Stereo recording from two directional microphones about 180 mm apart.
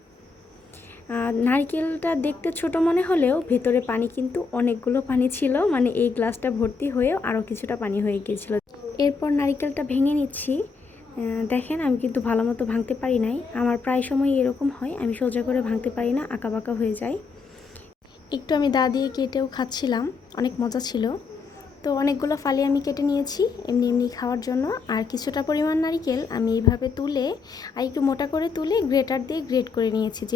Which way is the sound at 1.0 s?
10° left (ahead or behind).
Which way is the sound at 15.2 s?
10° left (ahead or behind).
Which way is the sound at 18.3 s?
25° left (ahead or behind).